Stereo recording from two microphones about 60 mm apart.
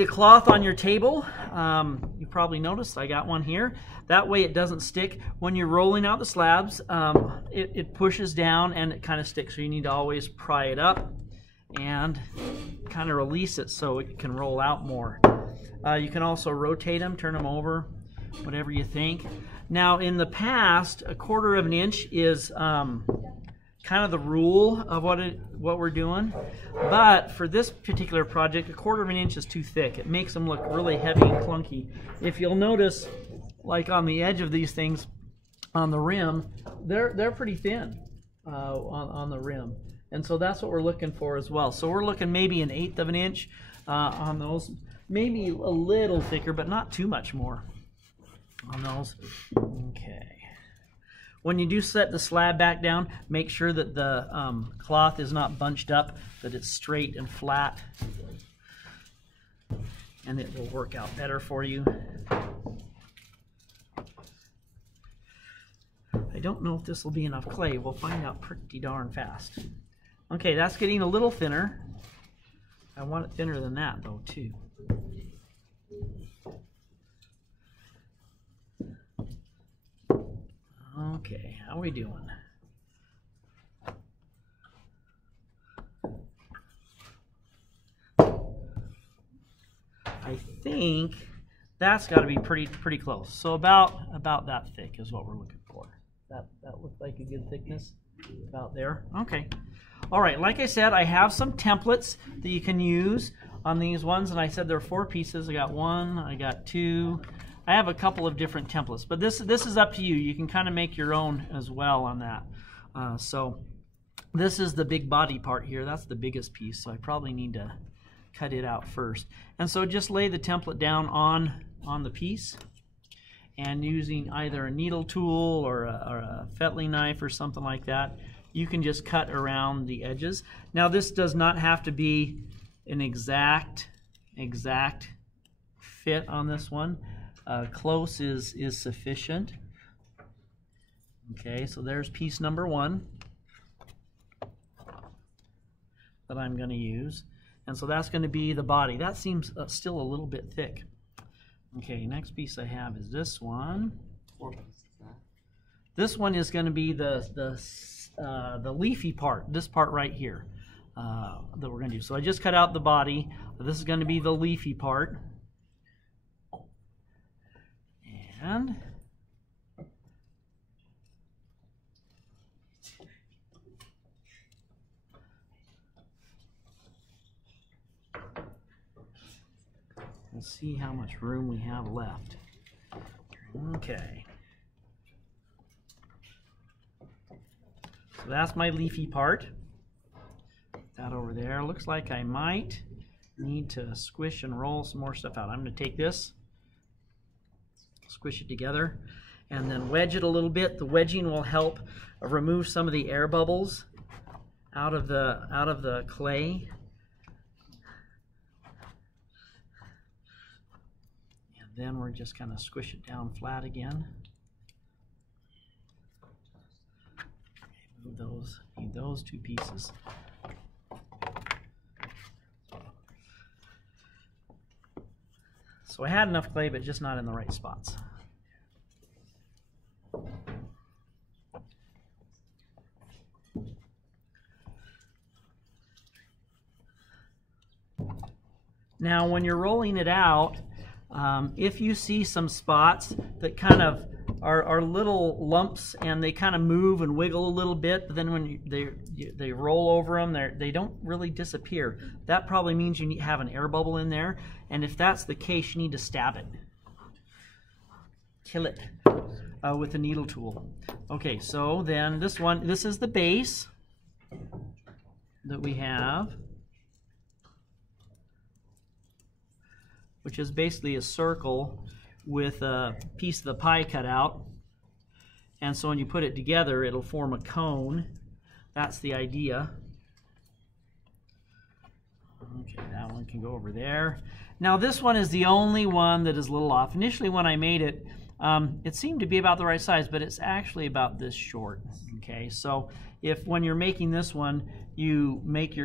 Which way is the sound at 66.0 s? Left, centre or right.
Left.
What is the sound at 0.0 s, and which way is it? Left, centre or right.
Speech, left.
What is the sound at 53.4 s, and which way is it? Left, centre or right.
Speech, left.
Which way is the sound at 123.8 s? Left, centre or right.
Left.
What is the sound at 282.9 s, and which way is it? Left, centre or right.
A man's voice, left.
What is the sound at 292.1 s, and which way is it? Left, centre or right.
Speech, left.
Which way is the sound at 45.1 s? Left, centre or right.
Left.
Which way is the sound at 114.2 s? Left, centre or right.
Left.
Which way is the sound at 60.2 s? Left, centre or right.
Left.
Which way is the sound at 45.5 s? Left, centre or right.
Left.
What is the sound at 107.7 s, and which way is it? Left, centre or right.
Speech, left.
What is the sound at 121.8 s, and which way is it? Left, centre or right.
Speech, left.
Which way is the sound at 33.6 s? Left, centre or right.
Left.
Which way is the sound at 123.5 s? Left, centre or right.
Left.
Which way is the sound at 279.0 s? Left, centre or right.
Left.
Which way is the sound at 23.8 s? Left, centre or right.
Left.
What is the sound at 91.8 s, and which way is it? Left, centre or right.
Speech, left.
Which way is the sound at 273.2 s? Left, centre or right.
Left.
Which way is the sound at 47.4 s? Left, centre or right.
Left.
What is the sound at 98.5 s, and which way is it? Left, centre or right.
Speech, left.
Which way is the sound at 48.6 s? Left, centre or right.
Left.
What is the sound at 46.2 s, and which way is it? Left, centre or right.
Speech, left.